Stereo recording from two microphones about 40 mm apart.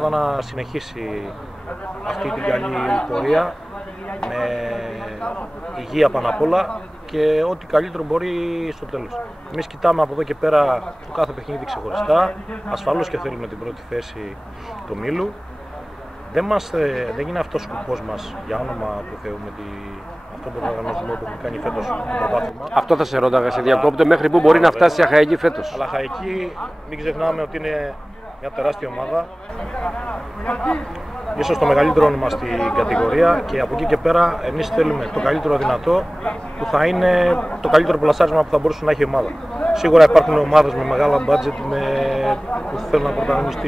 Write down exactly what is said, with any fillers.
Να συνεχίσει αυτή την καλή πορεία με υγεία πάνω απ' όλα και ό,τι καλύτερο μπορεί στο τέλος. Εμείς κοιτάμε από εδώ και πέρα το κάθε παιχνίδι ξεχωριστά. Ασφαλώς και θέλουμε την πρώτη θέση του ομίλου. Δεν, μας, δεν είναι αυτός ο σκοπός μας για όνομα που θεωρούμε ότι αυτό το οργανισμό που κάνει φέτος το πρωτάθλημα. Αυτό θα σε ρώταγα, σε διακόπτω, μέχρι πού μπορεί να φτάσει η Αχαΐκη φέτος. Αλλά Αχαΐκη, μην ξεχνάμε ότι είναι μια τεράστια ομάδα, ίσως το μεγαλύτερο όνομα στην κατηγορία, και από εκεί και πέρα εμείς θέλουμε το καλύτερο δυνατό που θα είναι το καλύτερο πλασάρισμα που θα μπορούσε να έχει η ομάδα. Σίγουρα υπάρχουν ομάδες με μεγάλα budget με... που θέλουν να πρωταγωνιστούν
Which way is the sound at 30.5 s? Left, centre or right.
Left.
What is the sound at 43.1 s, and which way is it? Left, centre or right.
Speech, centre.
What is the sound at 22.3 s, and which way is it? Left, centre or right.
Speech, centre.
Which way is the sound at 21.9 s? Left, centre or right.
Left.